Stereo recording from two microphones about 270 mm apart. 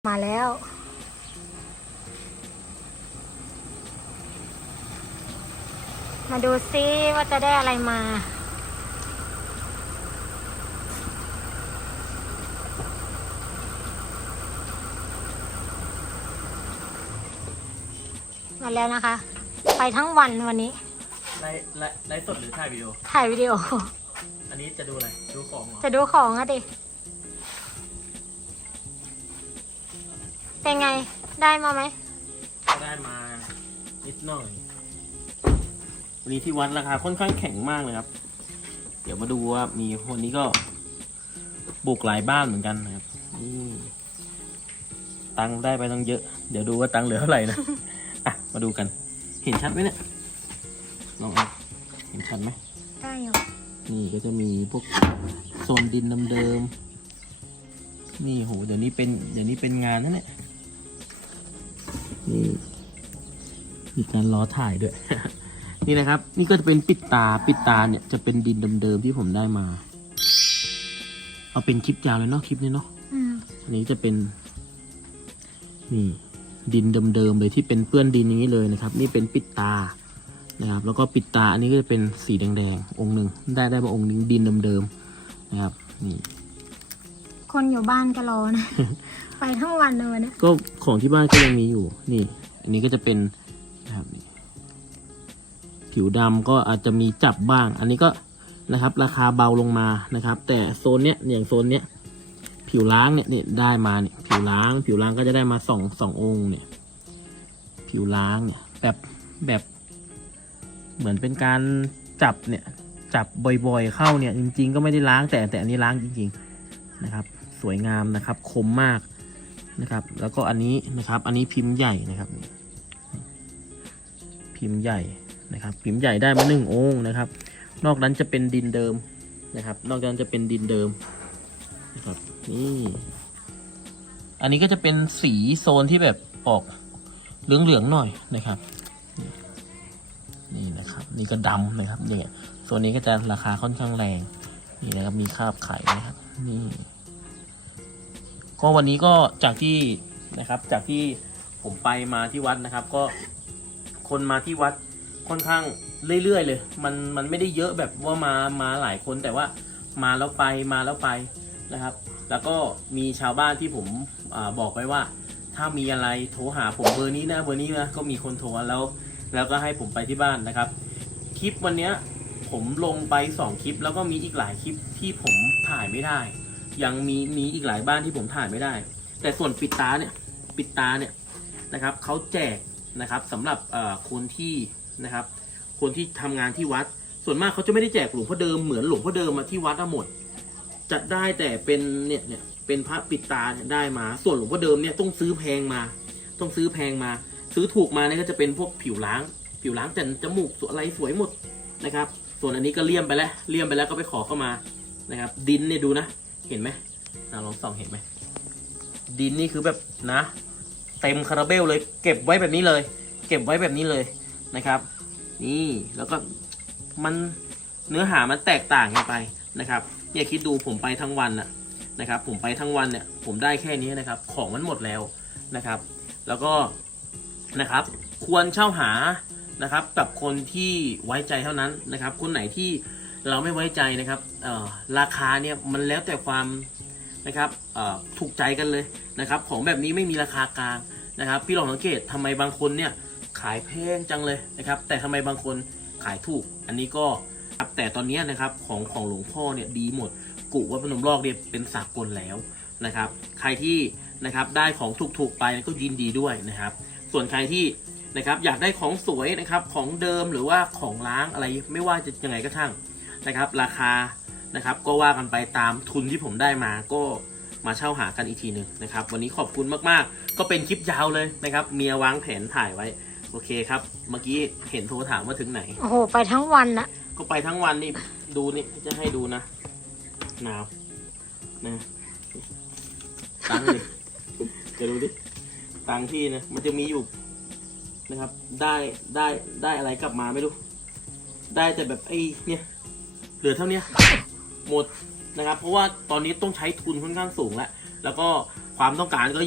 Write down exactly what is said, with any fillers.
มาแล้วมาดูซิว่าจะได้อะไรมามาแล้วนะคะไปทั้งวันวันนี้ไลฟ์ไลฟ์ไลฟ์สดหรือถ่ายวิดีโอถ่ายวิดีโออันนี้จะดูอะไรดูของเหรอจะดูของอะดิเป็นไงได้มาไหมได้มานิดหน่อยวันนี้ที่วัดราคาค่อนข้างแข็งมากเลยครับเดี๋ยวมาดูว่ามีคนนี้ก็บุกหลายบ้านเหมือนกันนะครับนี่ตังได้ไปตั้งเยอะเดี๋ยวดูว่าตังเหลือเท่าไหร่นะอ่ะมาดูกันเห็นชัดไหมเนี่ยลองเห็นชัดไหมได้อยู่นี่ก็จะมีพวกโซนดินเดิมๆนี่โหเดี๋ยวนี้เป็นเดี๋ยวนี้เป็นงานนั่นแหละนี่มีการล้อถ่ายด้วย นี่นะครับนี่ก็จะเป็นปิดตาปิดตาเนี่ยจะเป็นดินเดิมๆที่ผมได้มาเอาเป็นคลิปยาวเลยเนาะคลิปนี้เนาะอันนี้จะเป็นนี่ดินเดิมๆเลยที่เป็นเปื้อนดินอย่างนี้เลยนะครับนี่เป็นปิดตานะครับแล้วก็ปิดตาอันนี้ก็จะเป็นสีแดงๆองค์หนึ่งได้ได้มาองค์นึงดินเดิมๆนะครับนี่คนอยู่บ้านก็รอนะ ไปทั้งวันเลยนะก็ของที่บ้านก็ยังมีอยู่นี่อันนี้ก็จะเป็นนะครับผิวดำก็อาจจะมีจับบ้างอันนี้ก็นะครับราคาเบาลงมานะครับแต่โซนเนี้ยอย่างโซนเนี้ยผิวล้างเนี่ยนี่ได้มาเนี่ยผิวล้างผิวล้างก็จะได้มาสองสององค์เนี่ยผิวล้างเนี่ยแบบแบบเหมือนเป็นการจับเนี่ยจับบ่อยๆเข้าเนี่ยจริงๆก็ไม่ได้ล้างแต่แต่อันนี้ล้างจริงๆนะครับสวยงามนะครับคมมากนะครับแล้วก็อันนี้นะครับอันนี้พิมพ์ใหญ่นะครับพิมพ์ใหญ่นะครับพิมพ์ใหญ่ได้มาหนึ่งองค์นะครับนอกนั้นจะเป็นดินเดิมนะครับนอกนั้นจะเป็นดินเดิมนะครับนี่อันนี้ก็จะเป็นสีโซนที่แบบออกเหลืองๆหน่อยนะครับนี่นะครับนี่ก็ดำนะครับเนี่ยโซนนี้ก็จะราคาค่อนข้างแรงนี่นะครับมีคราบไข่นะครับนี่ก็วันนี้ก็จากที่นะครับจากที่ผมไปมาที่วัดนะครับก็คนมาที่วัดค่อนข้างเรื่อยๆเลยมันมันไม่ได้เยอะแบบว่ามามาหลายคนแต่ว่ามาแล้วไปมาแล้วไปนะครับแล้วก็มีชาวบ้านที่ผมอ่าบอกไปว่าถ้ามีอะไรโทรหาผมเบอร์นี้นะเบอร์นี้นะก็มีคนโทรแล้วแล้วก็ให้ผมไปที่บ้านนะครับคลิปวันนี้ผมลงไปสองคลิปแล้วก็มีอีกหลายคลิปที่ผมถ่ายไม่ได้ยังมีมีอีกหลายบ้านที่ผมถ่ายไม่ได้แต่ส่วนปิดตาเนี่ยปิดตาเนี่ยนะครับเขาแจกนะครับสำหรับคนที่นะครับคนที่ทำงานที่วัดส่วนมากเขาจะไม่ได้แจกหลวงพ่อเดิมเหมือนหลวงพ่อเดิมมาที่วัดทั้งหมดจะได้แต่เป็นเนี่ยเนี่ยเป็นพระปิดตาเนี่ยได้มาส่วนหลวงพ่อเดิมเนี่ยต้องซื้อแพงมาต้องซื้อแพงมาซื้อถูกมาเนี่ยก็จะเป็นพวกผิวล้างผิวล้างแต่จมูกสวยอะไรสวยหมดนะครับส่วนอันนี้ก็เลี่ยมไปแล้วเลี่ยมไปแล้วก็ไปขอเข้ามานะครับดินเนี่ยดูนะเห็นไหมลองส่องเห็นไหมดินนี่คือแบบนะเต็มคาราเบลเลยเก็บไว้แบบนี้เลยเก็บไว้แบบนี้เลยนะครับนี่แล้วก็มันเนื้อหามันแตกต่างกันไปนะครับเนี่ยคิดดูผมไปทั้งวันน่ะนะครับผมไปทั้งวันเนี่ยผมได้แค่นี้นะครับของมันหมดแล้วนะครับแล้วก็นะครับควรเช่าหานะครับกับคนที่ไว้ใจเท่านั้นนะครับคนไหนที่เราไม่ไว้ใจนะครับเอ่อราคาเนี่ยมันแล้วแต่ความนะครับเอ่อถูกใจกันเลยนะครับของแบบนี้ไม่มีราคากลางนะครับพี่ลองสังเกตทำไมบางคนเนี่ยขายแพงจังเลยนะครับแต่ทำไมบางคนขายถูกอันนี้ก็แต่ตอนนี้นะครับของของหลวงพ่อเนี่ยดีหมดกุวัดพนมลอกเนี่ยเป็นสากลแล้วนะครับใครที่นะครับได้ของถูกๆไปก็ยินดีด้วยนะครับส่วนใครที่นะครับอยากได้ของสวยนะครับของเดิมหรือว่าของล้างอะไรไม่ว่าจะยังไงก็ช่างนะครับราคานะครับก็ว่ากันไปตามทุนที่ผมได้มาก็มาเช่าหากันอีกทีหนึ่งนะครับวันนี้ขอบคุณมากๆก็เป็นคลิปยาวเลยนะครับเมียวางแผนถ่ายไว้โอเคครับเมื่อกี้เห็นโทรถามว่าถึงไหนโอ้โหไปทั้งวันนะก็ไปทั้งวันนี่ดูนี่จะให้ดูนะหนาวนะตังค์ดิจะดูดิตังค์พี่นะมันจะมีอยู่นะครับได้ได้ได้อะไรกลับมาไม่รู้ได้แต่แบบไอ้เนี่ยเหลือเท่านี้หมดนะครับเพราะว่าตอนนี้ต้องใช้ทุนค่อนข้างสูงแล้วแล้วก็ความต้องการก็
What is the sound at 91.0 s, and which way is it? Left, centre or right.
Speech, centre.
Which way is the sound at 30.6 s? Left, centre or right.
Centre.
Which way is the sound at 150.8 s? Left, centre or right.
Centre.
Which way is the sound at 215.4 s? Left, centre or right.
Centre.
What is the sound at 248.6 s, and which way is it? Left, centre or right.
Speech, centre.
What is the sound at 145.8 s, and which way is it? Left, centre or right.
Speech, centre.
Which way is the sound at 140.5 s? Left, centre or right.
Centre.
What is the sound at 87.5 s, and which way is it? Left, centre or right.
Speech, centre.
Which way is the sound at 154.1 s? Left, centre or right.
Centre.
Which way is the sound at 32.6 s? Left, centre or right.
Centre.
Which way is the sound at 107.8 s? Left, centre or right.
Centre.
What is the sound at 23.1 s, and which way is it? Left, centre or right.
Speech, centre.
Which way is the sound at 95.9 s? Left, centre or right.
Centre.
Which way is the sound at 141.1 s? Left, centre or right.
Centre.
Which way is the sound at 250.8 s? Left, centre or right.
Centre.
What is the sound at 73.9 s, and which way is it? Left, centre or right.
Speech, centre.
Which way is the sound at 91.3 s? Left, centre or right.
Centre.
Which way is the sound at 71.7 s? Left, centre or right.
Right.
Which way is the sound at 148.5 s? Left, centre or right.
Centre.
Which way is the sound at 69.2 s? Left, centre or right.
Centre.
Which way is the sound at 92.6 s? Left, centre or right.
Centre.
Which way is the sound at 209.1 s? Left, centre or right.
Centre.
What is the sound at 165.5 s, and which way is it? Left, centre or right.
Speech, centre.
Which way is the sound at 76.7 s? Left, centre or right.
Centre.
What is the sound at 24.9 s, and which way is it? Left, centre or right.
Speech, centre.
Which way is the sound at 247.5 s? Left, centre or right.
Centre.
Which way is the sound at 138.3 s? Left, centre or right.
Right.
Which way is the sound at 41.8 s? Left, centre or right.
Centre.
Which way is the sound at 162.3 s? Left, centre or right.
Centre.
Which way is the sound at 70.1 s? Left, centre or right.
Centre.